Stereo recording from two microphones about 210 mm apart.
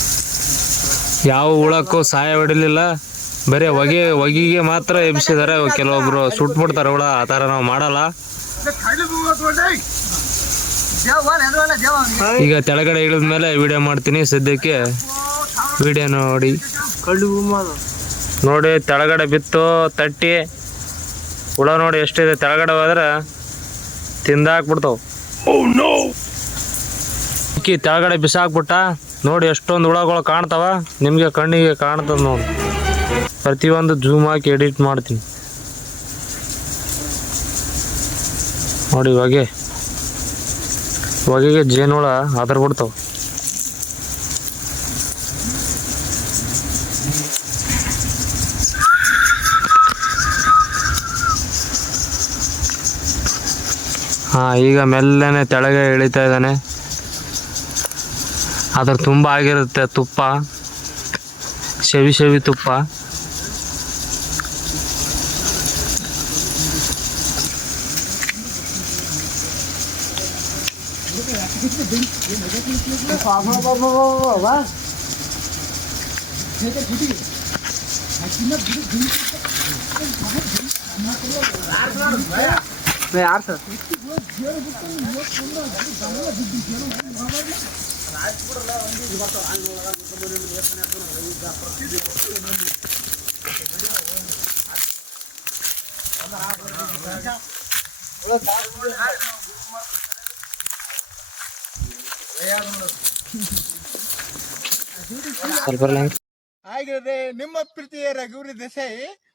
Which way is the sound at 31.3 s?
Centre (ahead or behind).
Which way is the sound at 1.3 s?
25° left (ahead or behind).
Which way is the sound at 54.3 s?
Centre (ahead or behind).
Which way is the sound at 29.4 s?
Centre (ahead or behind).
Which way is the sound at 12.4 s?
25° left (ahead or behind).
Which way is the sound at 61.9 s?
Centre (ahead or behind).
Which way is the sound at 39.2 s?
5° right (ahead or behind).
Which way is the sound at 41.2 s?
Centre (ahead or behind).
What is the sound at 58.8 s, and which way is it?
Speech, centre (ahead or behind).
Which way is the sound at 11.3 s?
5° right (ahead or behind).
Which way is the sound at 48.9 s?
5° left (ahead or behind).